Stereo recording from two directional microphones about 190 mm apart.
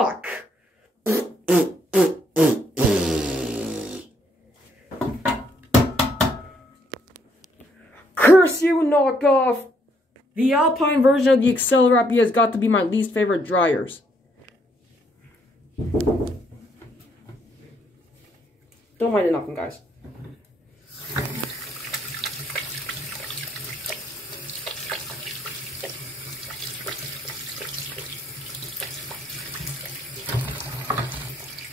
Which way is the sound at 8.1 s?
10° left (ahead or behind).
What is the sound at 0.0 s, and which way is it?
Throat clearing, 5° right (ahead or behind).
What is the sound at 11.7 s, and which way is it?
Speech, 85° left.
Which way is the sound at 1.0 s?
10° right (ahead or behind).